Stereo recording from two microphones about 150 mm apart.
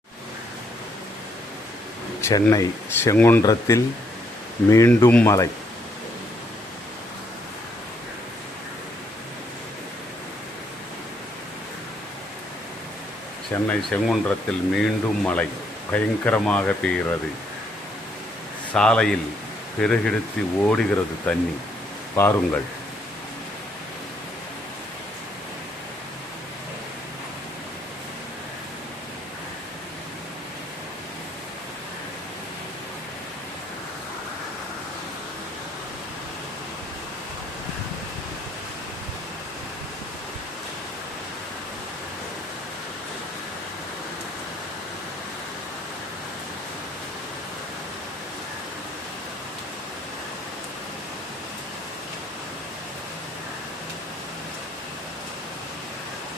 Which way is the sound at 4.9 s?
10° left (ahead or behind).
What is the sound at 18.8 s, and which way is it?
A man's voice, 5° left (ahead or behind).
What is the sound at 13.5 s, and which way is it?
Speech, 10° left (ahead or behind).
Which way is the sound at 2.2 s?
25° left (ahead or behind).